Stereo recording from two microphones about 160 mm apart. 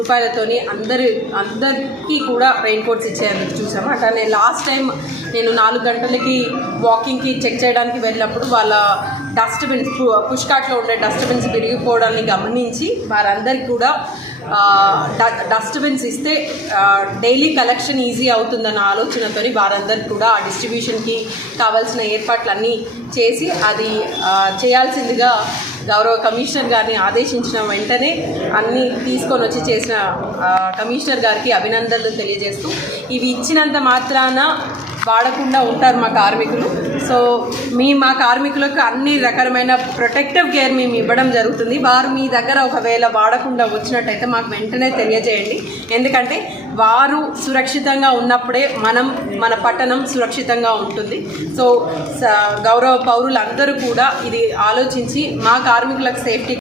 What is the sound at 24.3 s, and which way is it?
Speech, 25° right (ahead or behind).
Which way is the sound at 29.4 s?
20° right (ahead or behind).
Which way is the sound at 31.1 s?
20° right (ahead or behind).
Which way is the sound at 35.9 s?
5° right (ahead or behind).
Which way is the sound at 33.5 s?
20° right (ahead or behind).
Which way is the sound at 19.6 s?
20° right (ahead or behind).